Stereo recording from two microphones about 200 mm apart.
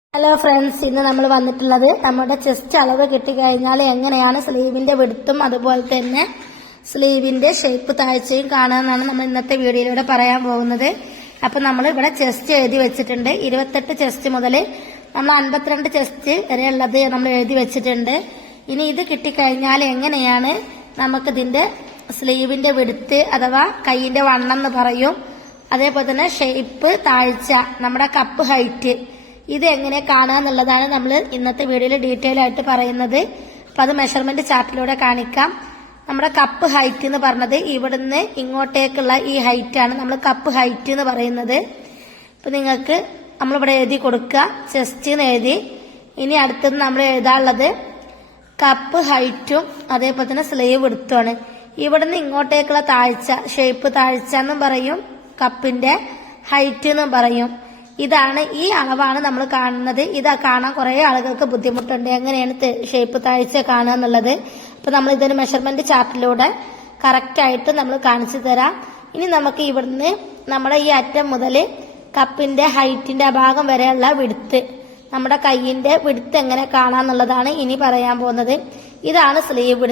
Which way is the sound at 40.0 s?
15° left (ahead or behind).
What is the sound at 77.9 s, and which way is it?
A woman's voice, 30° right (ahead or behind).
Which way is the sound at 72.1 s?
30° right (ahead or behind).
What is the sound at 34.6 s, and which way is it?
A woman's voice, 10° left (ahead or behind).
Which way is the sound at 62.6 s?
30° right (ahead or behind).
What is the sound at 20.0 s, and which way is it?
A woman's voice, 20° left (ahead or behind).